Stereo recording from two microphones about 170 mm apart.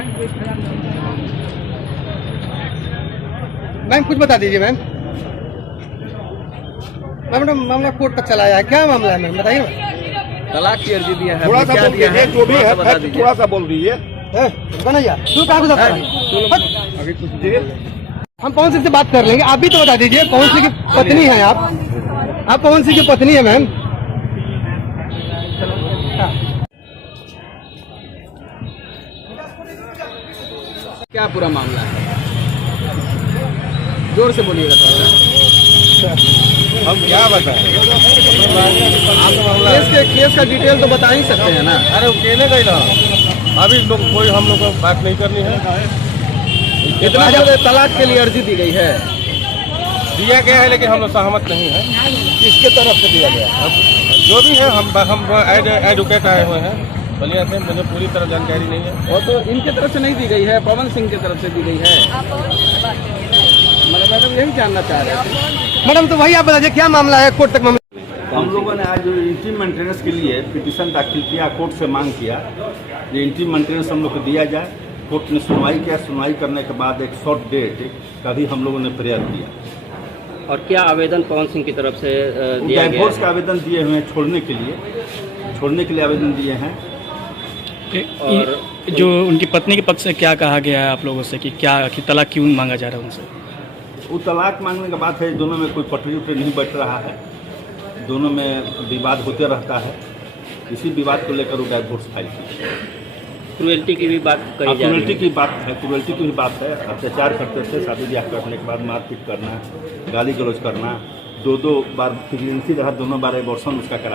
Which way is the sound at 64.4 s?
45° left (ahead or behind).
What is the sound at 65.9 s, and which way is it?
A man's voice, 20° left (ahead or behind).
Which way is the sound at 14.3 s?
40° left (ahead or behind).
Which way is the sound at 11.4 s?
50° right (ahead or behind).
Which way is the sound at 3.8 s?
55° left (ahead or behind).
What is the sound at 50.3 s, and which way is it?
Speech, 30° right (ahead or behind).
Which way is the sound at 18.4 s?
20° left (ahead or behind).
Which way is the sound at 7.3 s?
55° left (ahead or behind).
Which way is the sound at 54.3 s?
30° right (ahead or behind).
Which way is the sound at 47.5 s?
50° left (ahead or behind).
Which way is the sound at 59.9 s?
45° left (ahead or behind).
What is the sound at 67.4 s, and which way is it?
Speech, 30° left (ahead or behind).